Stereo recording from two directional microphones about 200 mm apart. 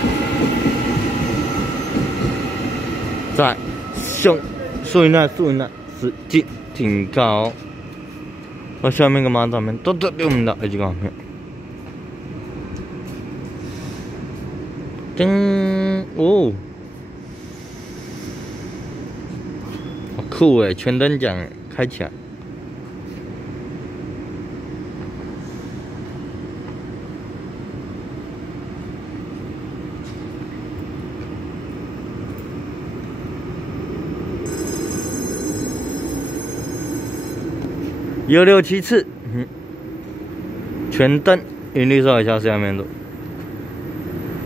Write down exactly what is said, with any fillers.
在上所以呢，所以呢是进挺高。我下面个马达面都都用的，这个面。噔哦，好酷哎！全灯奖开起来。 有六七次，嗯，全灯，韵律稍微下下面的。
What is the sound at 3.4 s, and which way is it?
Speech, 10° left (ahead or behind).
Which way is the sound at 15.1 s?
5° left (ahead or behind).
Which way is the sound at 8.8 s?
10° left (ahead or behind).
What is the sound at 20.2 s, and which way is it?
Speech, 5° left (ahead or behind).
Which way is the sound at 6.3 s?
Centre (ahead or behind).